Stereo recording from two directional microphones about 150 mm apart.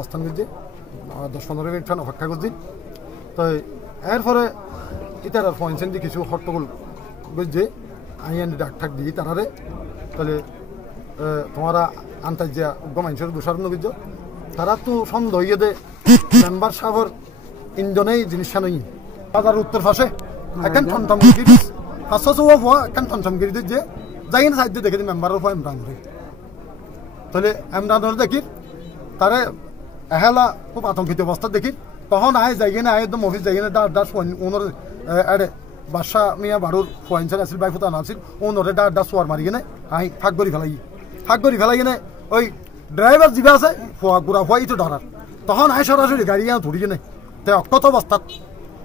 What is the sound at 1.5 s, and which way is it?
A man's voice, 15° left (ahead or behind).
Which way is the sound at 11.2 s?
15° left (ahead or behind).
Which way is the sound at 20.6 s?
20° left (ahead or behind).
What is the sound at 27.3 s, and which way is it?
A man's voice, 20° left (ahead or behind).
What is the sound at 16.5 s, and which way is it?
A man's voice, 15° left (ahead or behind).